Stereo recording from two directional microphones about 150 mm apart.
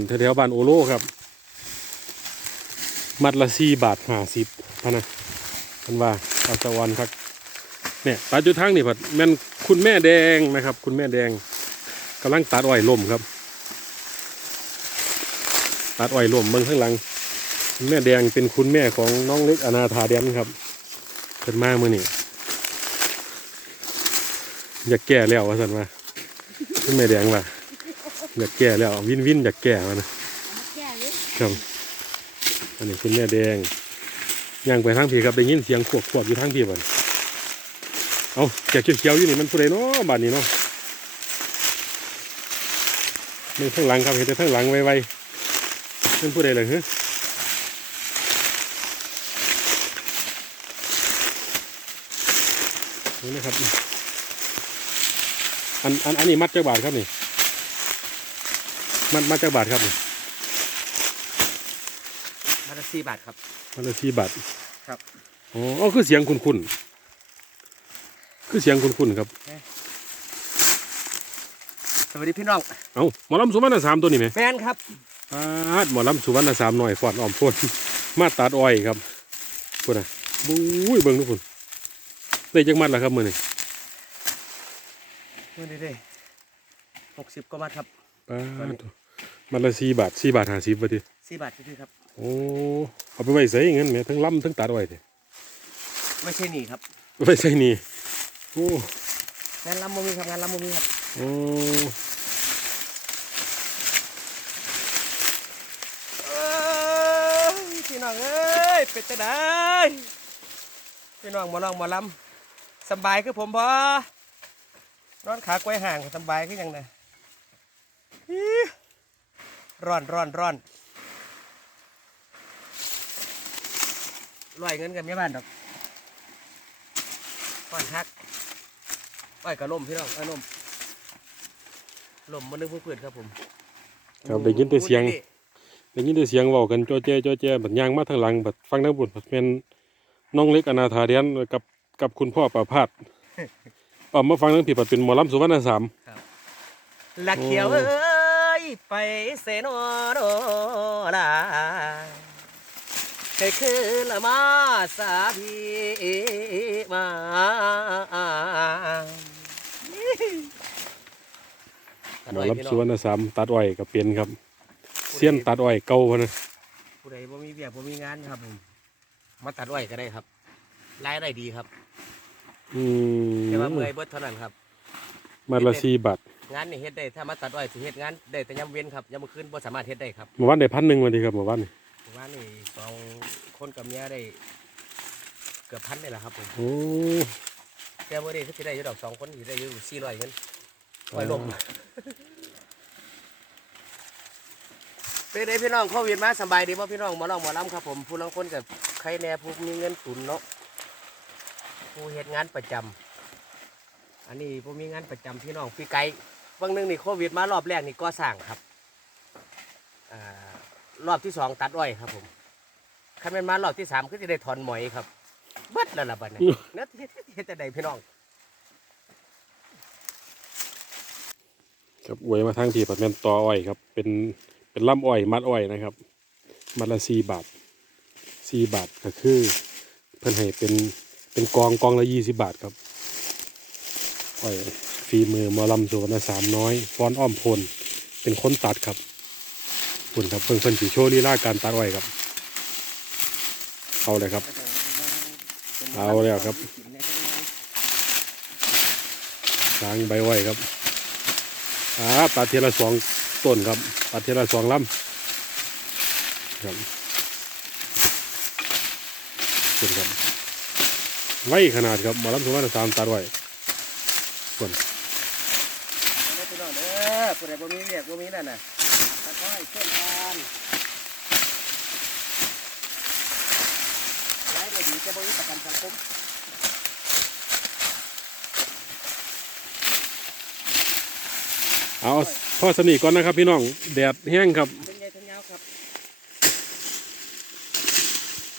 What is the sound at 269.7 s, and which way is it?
Speech, centre (ahead or behind).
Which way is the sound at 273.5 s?
5° right (ahead or behind).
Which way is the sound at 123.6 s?
20° left (ahead or behind).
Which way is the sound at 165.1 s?
Centre (ahead or behind).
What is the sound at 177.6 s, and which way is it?
Speech, 5° left (ahead or behind).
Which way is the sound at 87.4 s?
10° right (ahead or behind).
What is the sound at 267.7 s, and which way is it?
Stir, 15° right (ahead or behind).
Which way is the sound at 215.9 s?
Centre (ahead or behind).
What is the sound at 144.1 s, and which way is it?
Speech, centre (ahead or behind).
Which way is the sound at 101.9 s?
Centre (ahead or behind).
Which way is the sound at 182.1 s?
5° right (ahead or behind).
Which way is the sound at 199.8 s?
10° left (ahead or behind).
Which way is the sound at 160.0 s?
5° left (ahead or behind).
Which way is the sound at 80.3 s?
15° left (ahead or behind).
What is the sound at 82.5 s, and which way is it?
Speech, centre (ahead or behind).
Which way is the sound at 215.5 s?
5° right (ahead or behind).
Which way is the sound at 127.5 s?
Centre (ahead or behind).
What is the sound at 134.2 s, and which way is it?
Speech, centre (ahead or behind).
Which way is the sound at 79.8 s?
Centre (ahead or behind).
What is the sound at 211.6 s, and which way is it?
Speech, 5° left (ahead or behind).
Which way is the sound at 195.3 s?
5° left (ahead or behind).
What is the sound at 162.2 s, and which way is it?
Speech, centre (ahead or behind).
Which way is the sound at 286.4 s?
70° left (ahead or behind).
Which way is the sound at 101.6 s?
10° left (ahead or behind).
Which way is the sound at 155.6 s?
5° left (ahead or behind).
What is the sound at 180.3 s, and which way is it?
Speech, 15° left (ahead or behind).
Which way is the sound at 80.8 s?
Centre (ahead or behind).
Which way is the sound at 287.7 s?
70° left (ahead or behind).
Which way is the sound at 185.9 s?
Centre (ahead or behind).